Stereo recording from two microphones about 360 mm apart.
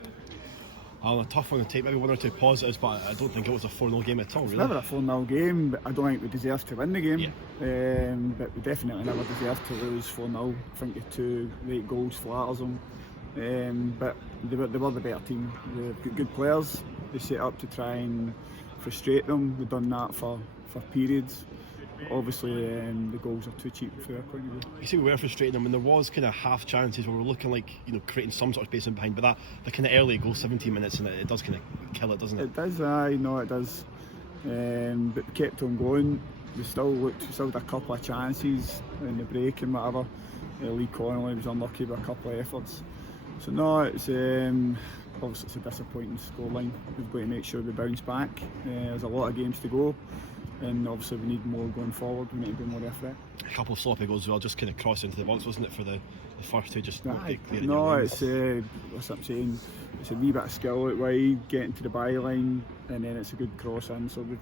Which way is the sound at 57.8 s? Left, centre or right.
Centre.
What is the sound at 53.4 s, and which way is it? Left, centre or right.
Speech, right.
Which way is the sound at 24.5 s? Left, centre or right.
Right.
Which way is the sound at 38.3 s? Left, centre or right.
Centre.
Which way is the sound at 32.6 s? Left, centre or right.
Centre.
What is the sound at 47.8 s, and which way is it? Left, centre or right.
Speech, centre.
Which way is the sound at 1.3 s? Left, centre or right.
Right.